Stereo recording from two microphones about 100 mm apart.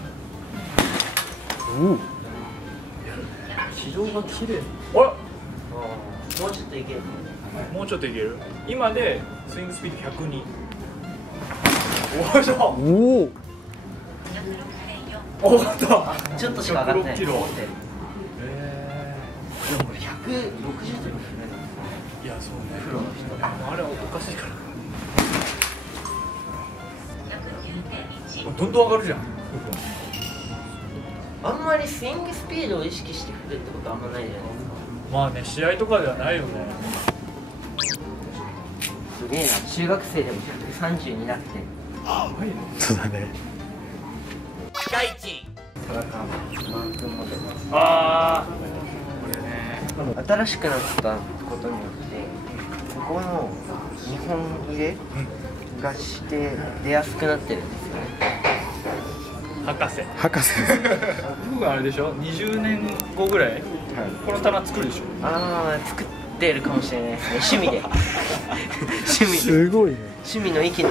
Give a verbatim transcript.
오. 기로가 길해. 어? 어. もうちょっといける。もうちょっといける。今でスイングスピードひゃくに。おいしょ。おお。おっと。ちょっとしか上がってない。ひゃくろくキロ。ええ。でもこれひゃくろくじゅうとか振れない。いやそうね。プロの人。あれおかしいから。どんどん上がるじゃん。あんまりスイングスピードを意識して振るってことあんまないじゃないですか。まあね、試合とかではないよね。すげえな、中学生でもひゃくさんじゅうになって。あ、はい。そうだね。ピカイチ。田中マー君も出ます。ああ。これね。新しくなったことによって、ここのにほん入れがして出やすくなってるんですよね。博士。博士。僕はあれでしょ。にじゅうねんごぐらい。この棚作るでしょ。ああ、作ってるかもしれないですね。趣味で。趣味で。すごいね。趣味の域の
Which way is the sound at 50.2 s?
15° left (ahead or behind).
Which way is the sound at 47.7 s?
10° right (ahead or behind).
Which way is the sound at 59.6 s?
10° right (ahead or behind).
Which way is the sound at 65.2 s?
5° left (ahead or behind).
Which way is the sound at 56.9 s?
5° left (ahead or behind).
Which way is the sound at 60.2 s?
Centre (ahead or behind).